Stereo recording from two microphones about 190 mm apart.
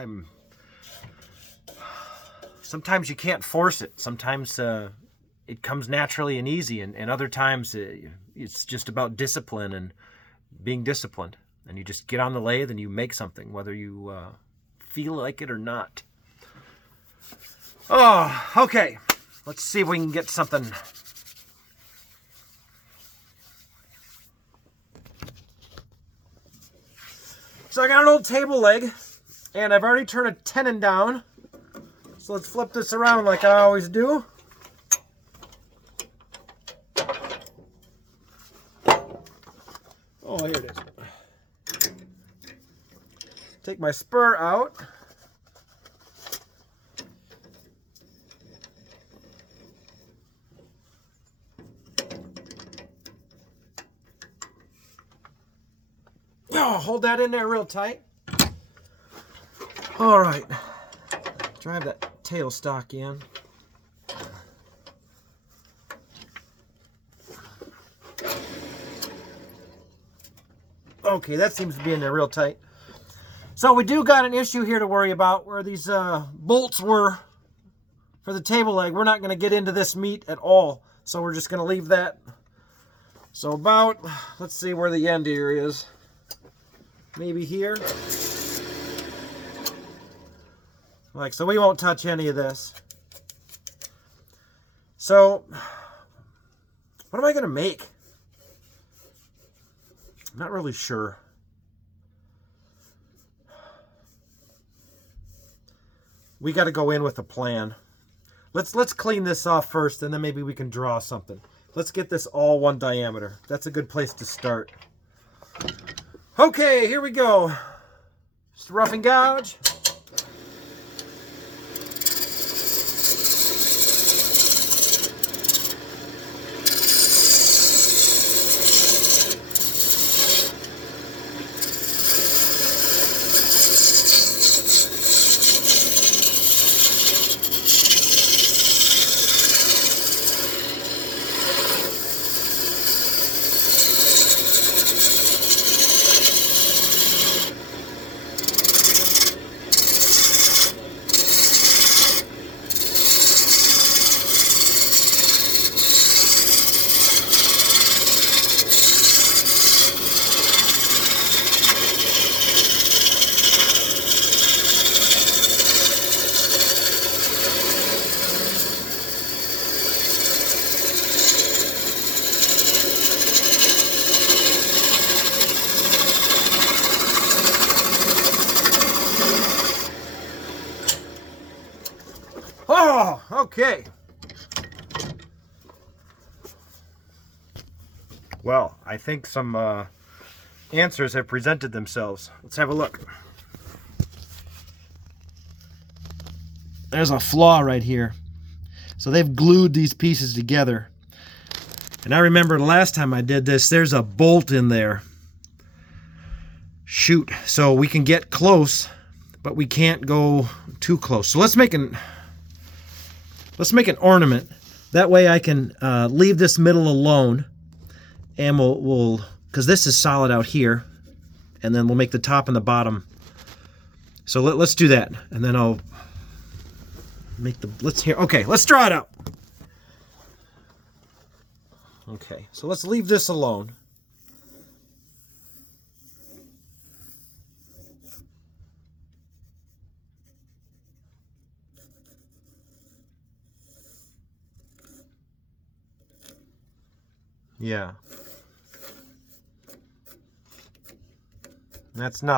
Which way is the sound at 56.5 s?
30° left (ahead or behind).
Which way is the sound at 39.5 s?
10° right (ahead or behind).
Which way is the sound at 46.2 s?
20° left (ahead or behind).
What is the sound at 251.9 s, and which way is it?
Speech, 10° left (ahead or behind).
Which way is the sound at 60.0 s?
20° right (ahead or behind).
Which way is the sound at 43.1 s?
15° left (ahead or behind).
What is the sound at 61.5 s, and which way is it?
Speech, 25° right (ahead or behind).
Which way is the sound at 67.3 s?
Centre (ahead or behind).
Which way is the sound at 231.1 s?
Centre (ahead or behind).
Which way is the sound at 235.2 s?
10° left (ahead or behind).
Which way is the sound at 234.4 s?
20° left (ahead or behind).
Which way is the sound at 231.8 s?
10° left (ahead or behind).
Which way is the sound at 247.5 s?
5° left (ahead or behind).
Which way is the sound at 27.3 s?
20° left (ahead or behind).